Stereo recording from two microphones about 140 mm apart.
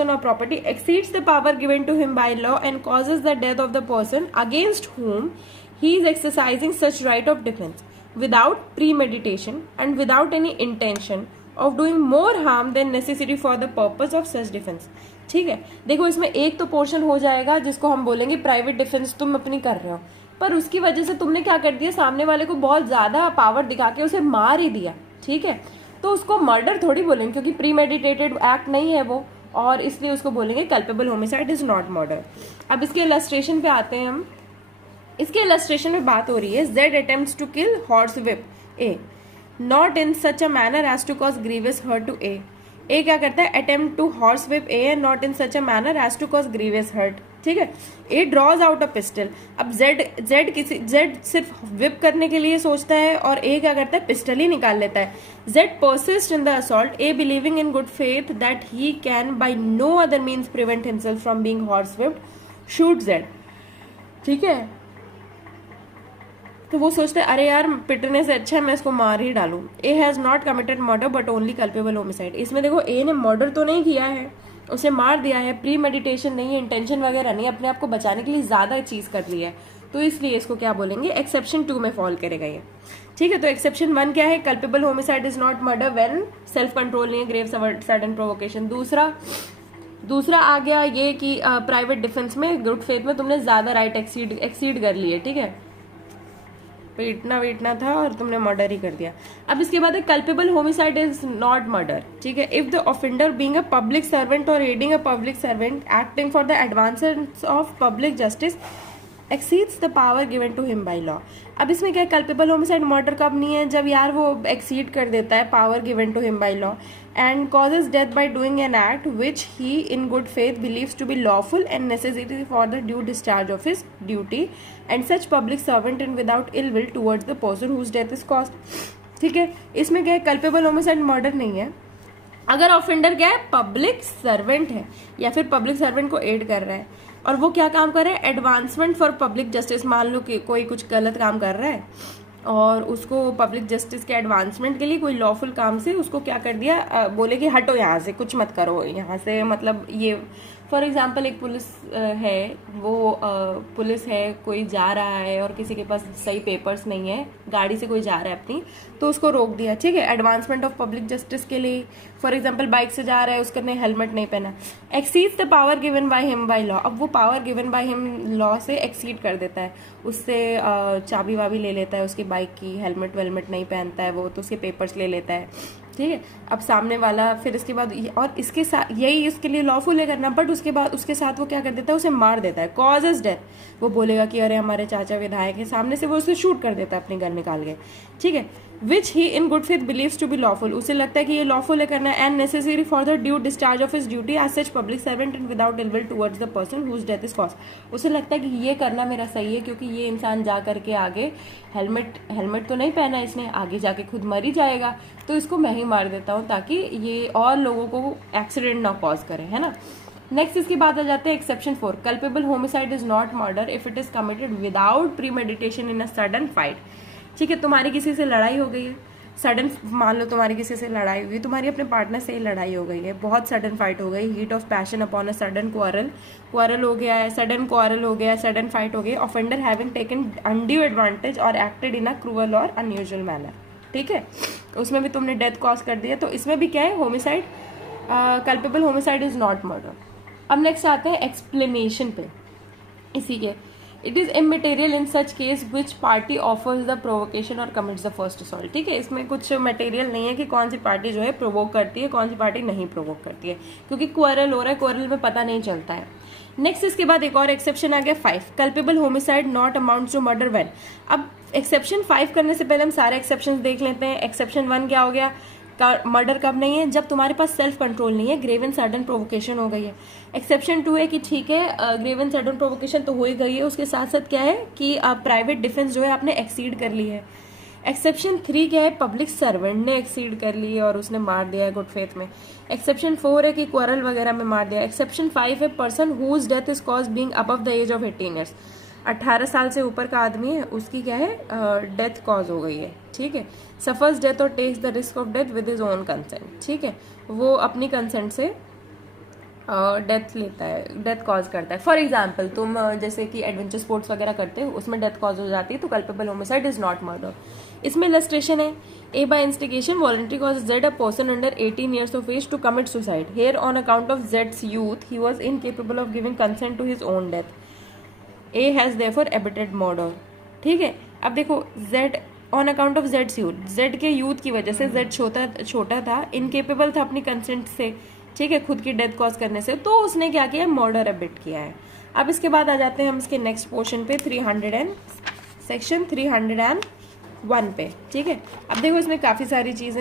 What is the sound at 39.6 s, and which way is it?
A woman's voice, 65° right (ahead or behind).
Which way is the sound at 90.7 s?
30° right (ahead or behind).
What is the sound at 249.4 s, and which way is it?
A woman's voice, 55° right (ahead or behind).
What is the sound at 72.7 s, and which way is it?
A woman's voice, 35° right (ahead or behind).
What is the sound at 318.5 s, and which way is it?
A woman's voice, 45° right (ahead or behind).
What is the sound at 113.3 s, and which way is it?
A woman's voice, 65° right (ahead or behind).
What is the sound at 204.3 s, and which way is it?
A woman's voice, 40° right (ahead or behind).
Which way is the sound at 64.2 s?
70° right (ahead or behind).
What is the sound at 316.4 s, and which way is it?
Speech, 45° right (ahead or behind).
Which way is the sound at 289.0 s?
20° right (ahead or behind).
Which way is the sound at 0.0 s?
55° right (ahead or behind).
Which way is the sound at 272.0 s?
40° right (ahead or behind).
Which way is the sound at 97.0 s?
55° right (ahead or behind).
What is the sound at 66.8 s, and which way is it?
A woman's voice, 70° right (ahead or behind).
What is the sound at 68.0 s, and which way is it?
A woman's voice, 55° right (ahead or behind).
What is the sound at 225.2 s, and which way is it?
A woman's voice, 80° right.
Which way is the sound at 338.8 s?
70° right (ahead or behind).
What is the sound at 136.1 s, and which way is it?
A woman's voice, 45° right (ahead or behind).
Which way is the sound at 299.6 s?
30° right (ahead or behind).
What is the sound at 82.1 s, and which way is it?
A woman's voice, 50° right (ahead or behind).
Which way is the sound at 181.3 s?
65° right (ahead or behind).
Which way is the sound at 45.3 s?
60° right (ahead or behind).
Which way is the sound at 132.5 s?
45° right (ahead or behind).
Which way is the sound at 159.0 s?
70° right (ahead or behind).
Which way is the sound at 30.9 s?
55° right (ahead or behind).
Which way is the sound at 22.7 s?
40° right (ahead or behind).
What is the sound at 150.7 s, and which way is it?
A woman's voice, 55° right (ahead or behind).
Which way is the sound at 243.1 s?
40° right (ahead or behind).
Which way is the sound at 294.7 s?
30° right (ahead or behind).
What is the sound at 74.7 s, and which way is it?
A woman's voice, 45° right (ahead or behind).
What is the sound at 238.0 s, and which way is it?
A woman's voice, 70° right (ahead or behind).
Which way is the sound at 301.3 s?
10° right (ahead or behind).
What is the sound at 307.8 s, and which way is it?
A woman's voice, 40° right (ahead or behind).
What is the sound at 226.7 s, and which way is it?
Speech, 50° right (ahead or behind).